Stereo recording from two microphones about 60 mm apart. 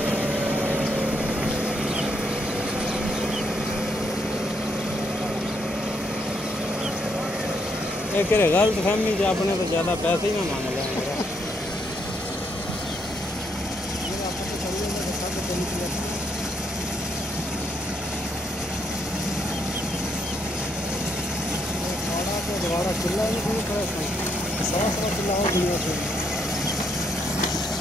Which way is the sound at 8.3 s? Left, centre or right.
Left.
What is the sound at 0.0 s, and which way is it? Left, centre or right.
Vehicle, right.